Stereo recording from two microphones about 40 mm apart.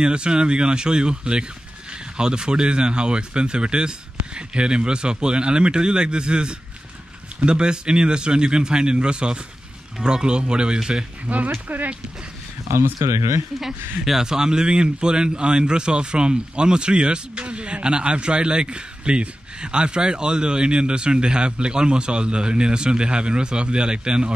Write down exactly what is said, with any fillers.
In the restaurant, we're gonna show you like how the food is and how expensive it is here in Wrocław, Poland. And let me tell you, like, this is the best Indian restaurant you can find in Wrocław, Wrocław, whatever you say. Almost correct. Almost correct, right? Yeah. Yeah. So I'm living in Poland, uh, in Wrocław, from almost three years, Don't lie. and I've tried like, please, I've tried all the Indian restaurants they have, like almost all the Indian restaurants they have in Wrocław. They are like ten or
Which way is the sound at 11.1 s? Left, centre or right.
Right.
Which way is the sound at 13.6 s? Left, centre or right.
Centre.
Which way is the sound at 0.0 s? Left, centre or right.
Right.